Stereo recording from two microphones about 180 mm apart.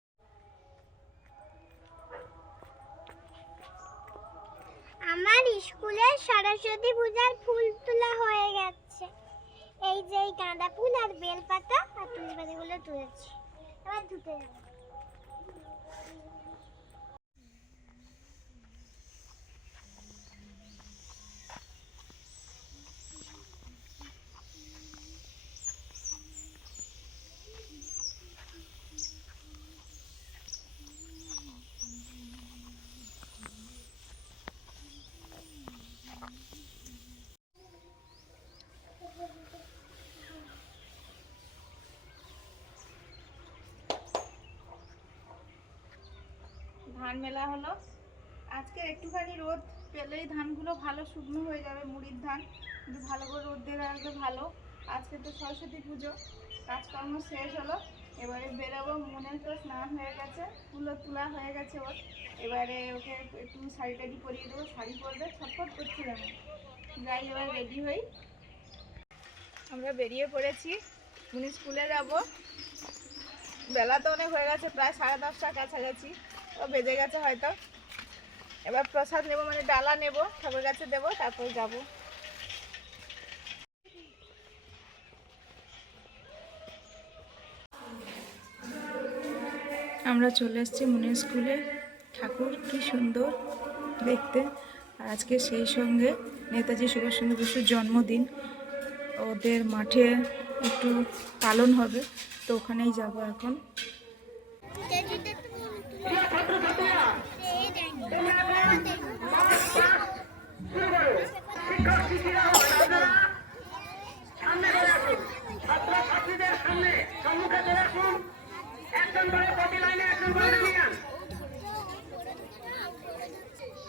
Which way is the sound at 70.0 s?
10° right (ahead or behind).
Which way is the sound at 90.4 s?
Centre (ahead or behind).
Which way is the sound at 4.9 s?
Centre (ahead or behind).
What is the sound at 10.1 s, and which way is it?
A child's voice, centre (ahead or behind).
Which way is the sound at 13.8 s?
5° left (ahead or behind).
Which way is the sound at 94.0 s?
Centre (ahead or behind).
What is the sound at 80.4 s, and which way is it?
Speech, 35° right (ahead or behind).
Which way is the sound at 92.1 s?
5° left (ahead or behind).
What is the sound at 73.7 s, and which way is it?
Speech, 25° right (ahead or behind).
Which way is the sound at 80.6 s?
20° right (ahead or behind).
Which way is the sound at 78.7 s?
20° right (ahead or behind).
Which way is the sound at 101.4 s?
5° right (ahead or behind).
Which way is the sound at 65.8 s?
90° right.